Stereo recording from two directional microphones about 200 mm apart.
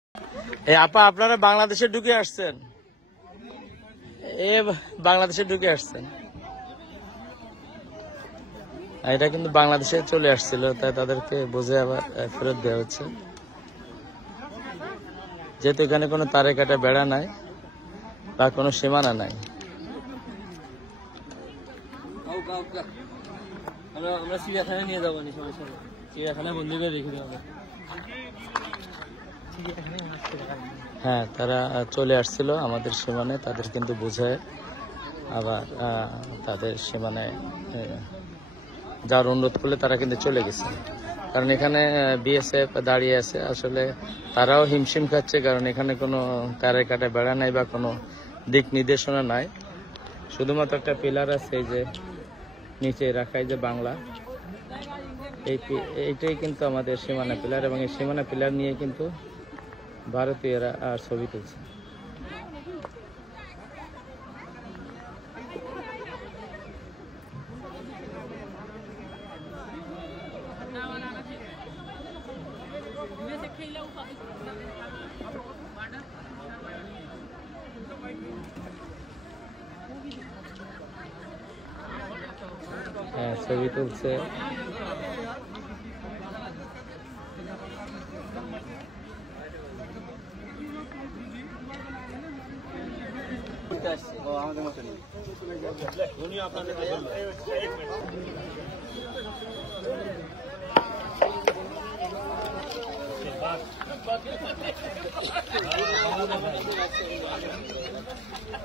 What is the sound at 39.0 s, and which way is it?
Speech, 20° left (ahead or behind).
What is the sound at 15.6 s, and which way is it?
A man's voice, 15° left (ahead or behind).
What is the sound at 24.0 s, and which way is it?
Speech, 25° left (ahead or behind).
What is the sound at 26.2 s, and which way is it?
Speech, 30° left (ahead or behind).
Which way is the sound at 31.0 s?
15° left (ahead or behind).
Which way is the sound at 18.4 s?
15° left (ahead or behind).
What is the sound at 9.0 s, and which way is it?
A man's voice, 15° left (ahead or behind).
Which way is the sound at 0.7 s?
15° left (ahead or behind).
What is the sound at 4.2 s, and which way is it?
Speech, 25° left (ahead or behind).